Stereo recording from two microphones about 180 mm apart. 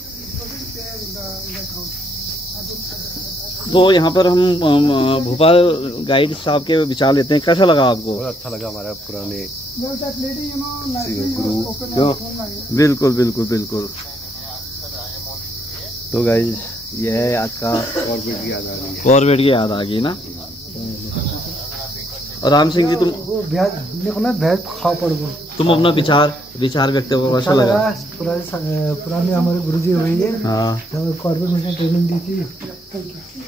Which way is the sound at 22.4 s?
25° left (ahead or behind).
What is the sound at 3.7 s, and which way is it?
Speech, 25° left (ahead or behind).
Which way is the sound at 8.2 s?
5° left (ahead or behind).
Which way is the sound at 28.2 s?
Centre (ahead or behind).